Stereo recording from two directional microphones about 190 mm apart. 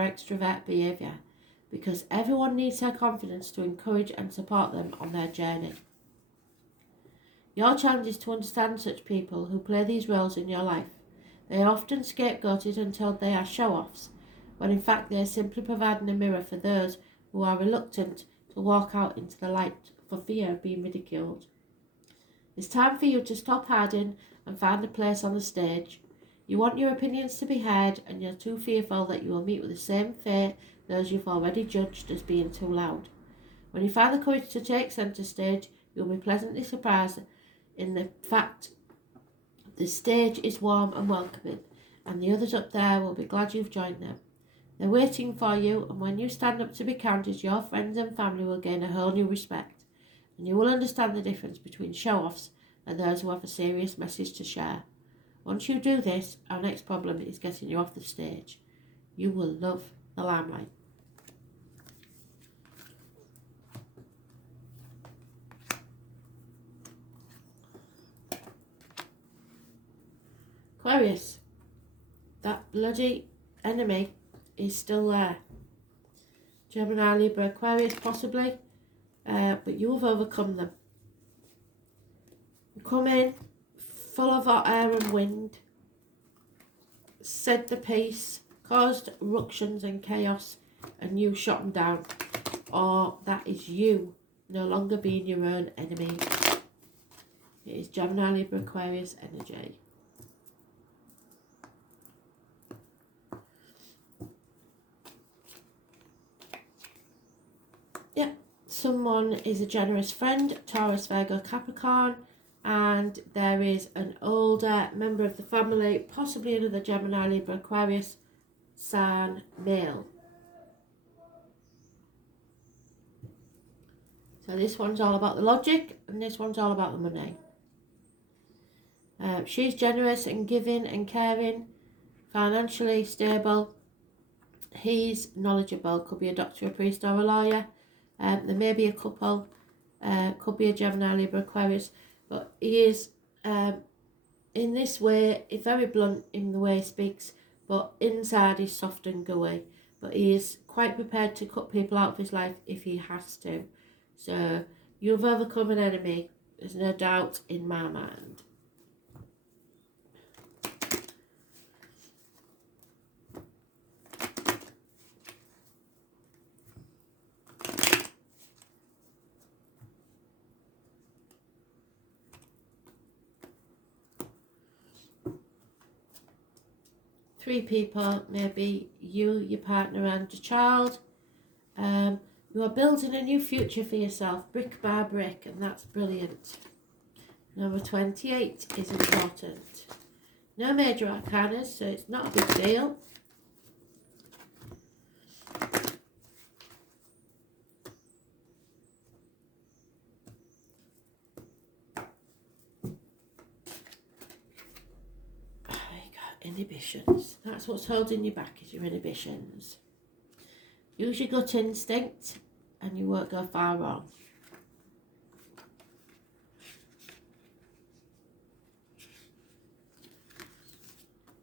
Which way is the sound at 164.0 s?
15° right (ahead or behind).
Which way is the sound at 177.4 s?
35° right (ahead or behind).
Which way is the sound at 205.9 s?
35° right (ahead or behind).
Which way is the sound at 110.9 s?
35° right (ahead or behind).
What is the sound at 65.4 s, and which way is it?
Finger snapping, 5° left (ahead or behind).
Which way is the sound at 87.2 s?
40° right (ahead or behind).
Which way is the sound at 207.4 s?
40° right (ahead or behind).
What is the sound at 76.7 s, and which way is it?
Speech, 40° right (ahead or behind).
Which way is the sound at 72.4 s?
40° right (ahead or behind).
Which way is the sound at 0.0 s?
35° right (ahead or behind).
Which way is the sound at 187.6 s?
35° right (ahead or behind).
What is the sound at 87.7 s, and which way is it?
Speech, 40° right (ahead or behind).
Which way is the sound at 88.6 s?
35° right (ahead or behind).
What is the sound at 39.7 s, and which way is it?
Speech, 35° right (ahead or behind).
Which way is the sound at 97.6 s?
35° right (ahead or behind).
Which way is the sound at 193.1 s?
15° right (ahead or behind).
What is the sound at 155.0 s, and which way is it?
Speech, 35° right (ahead or behind).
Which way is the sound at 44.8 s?
35° right (ahead or behind).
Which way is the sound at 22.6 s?
35° right (ahead or behind).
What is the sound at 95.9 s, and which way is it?
Speech, 5° right (ahead or behind).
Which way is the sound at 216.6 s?
Centre (ahead or behind).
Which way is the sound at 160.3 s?
15° right (ahead or behind).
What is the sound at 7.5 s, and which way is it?
Speech, 35° right (ahead or behind).